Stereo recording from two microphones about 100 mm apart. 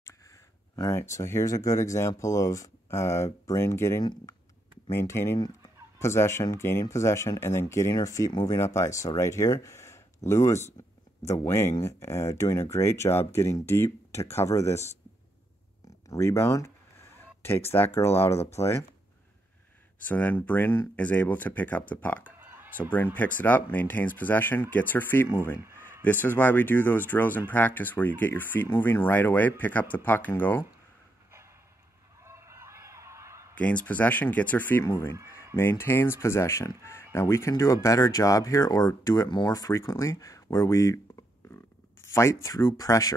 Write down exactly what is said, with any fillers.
All right, so here's a good example of uh, Bryn getting, maintaining possession, gaining possession, and then getting her feet moving up ice. So right here, Lou is the wing, uh, doing a great job getting deep to cover this rebound, takes that girl out of the play. So then Bryn is able to pick up the puck. So Bryn picks it up, maintains possession, gets her feet moving. This is why we do those drills in practice where you get your feet moving right away, pick up the puck and go. Gains possession, gets her feet moving. Maintains possession. Now we can do a better job here or do it more frequently where we fight through pressure.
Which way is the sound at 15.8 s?
30° left (ahead or behind).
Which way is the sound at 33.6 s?
15° left (ahead or behind).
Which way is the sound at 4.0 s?
50° left (ahead or behind).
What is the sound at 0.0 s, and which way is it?
Speech, 30° left (ahead or behind).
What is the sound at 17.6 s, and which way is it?
Speech, 20° left (ahead or behind).